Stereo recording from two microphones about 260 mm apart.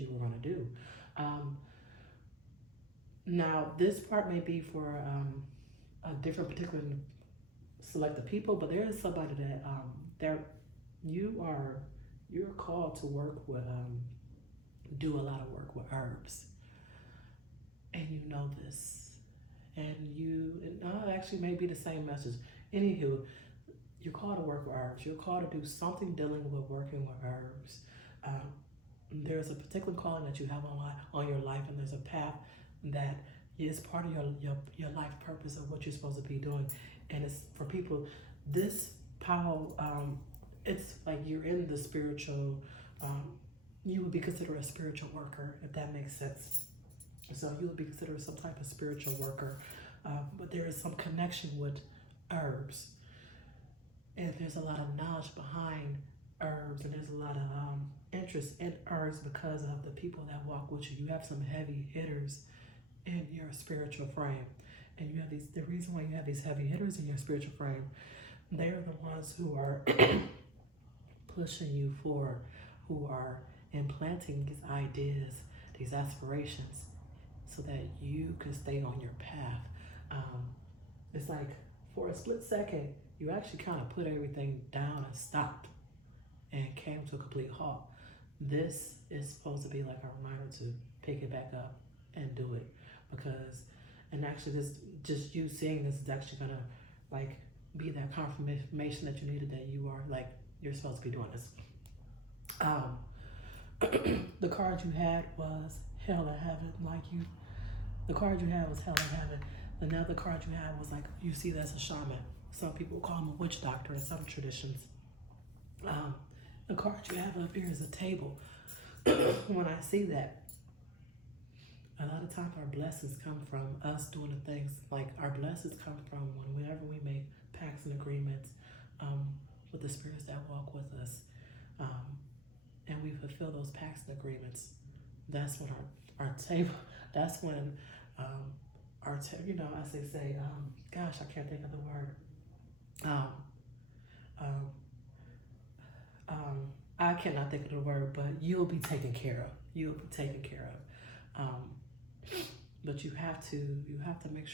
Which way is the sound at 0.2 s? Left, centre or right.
Right.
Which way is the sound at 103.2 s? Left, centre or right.
Right.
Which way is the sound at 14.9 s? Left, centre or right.
Right.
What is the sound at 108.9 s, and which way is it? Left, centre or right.
Speech, right.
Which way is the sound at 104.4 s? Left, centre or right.
Right.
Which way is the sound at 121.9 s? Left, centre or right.
Right.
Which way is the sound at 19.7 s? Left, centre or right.
Right.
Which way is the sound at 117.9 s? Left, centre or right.
Right.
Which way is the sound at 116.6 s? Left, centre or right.
Right.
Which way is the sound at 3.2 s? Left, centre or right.
Right.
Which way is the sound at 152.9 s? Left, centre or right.
Right.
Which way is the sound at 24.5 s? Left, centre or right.
Right.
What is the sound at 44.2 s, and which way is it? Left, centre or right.
A man's voice, right.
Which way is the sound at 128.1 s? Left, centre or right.
Right.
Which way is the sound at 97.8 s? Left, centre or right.
Right.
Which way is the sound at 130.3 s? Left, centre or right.
Right.